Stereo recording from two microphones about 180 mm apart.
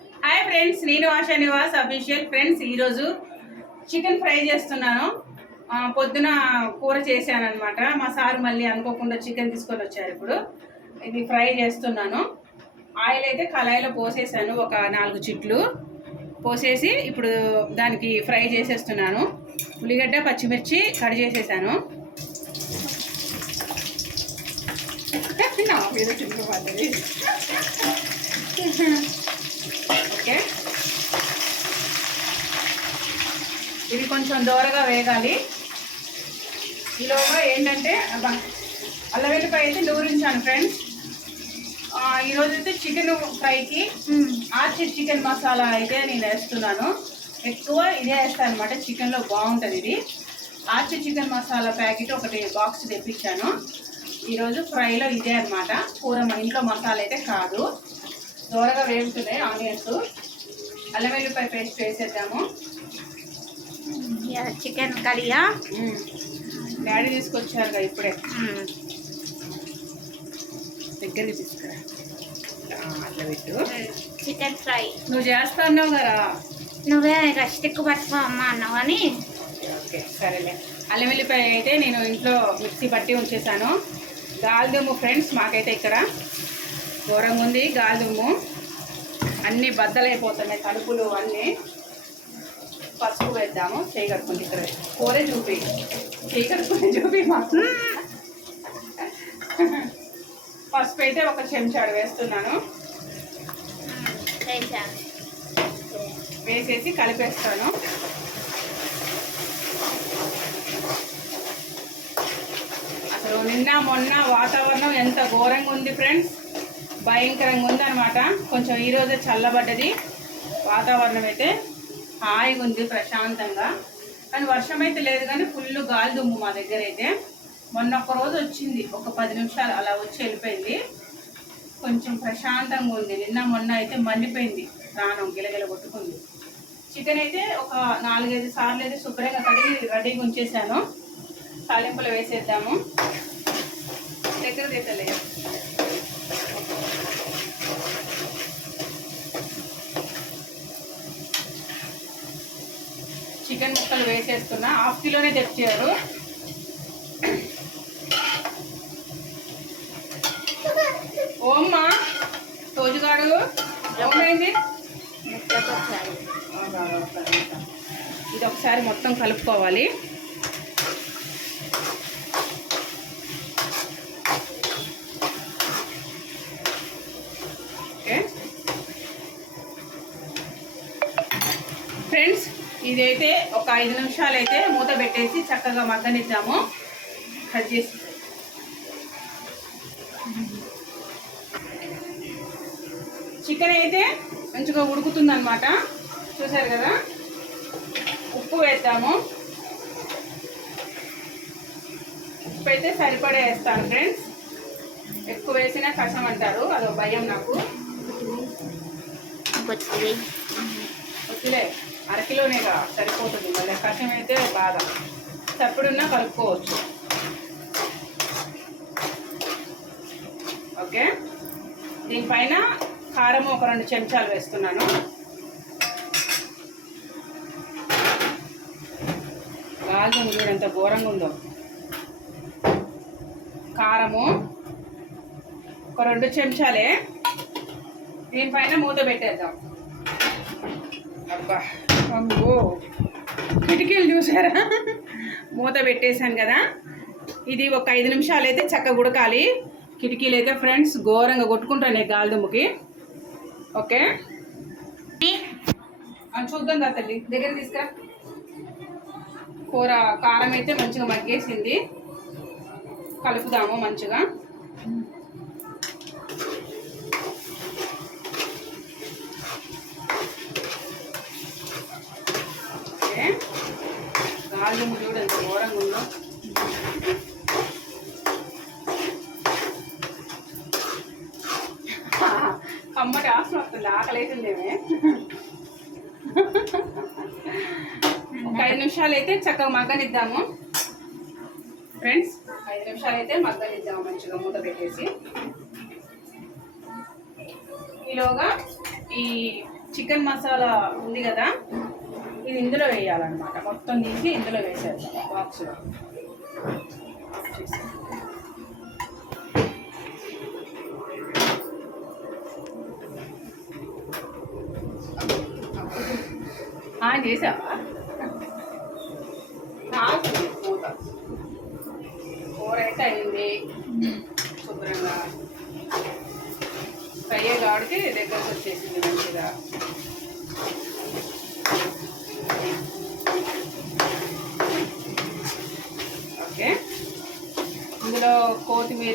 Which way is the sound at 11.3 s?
Centre (ahead or behind).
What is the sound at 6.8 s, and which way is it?
A woman's voice, centre (ahead or behind).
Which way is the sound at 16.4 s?
50° right (ahead or behind).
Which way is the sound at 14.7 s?
55° right (ahead or behind).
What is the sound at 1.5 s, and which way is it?
A woman's voice, 5° left (ahead or behind).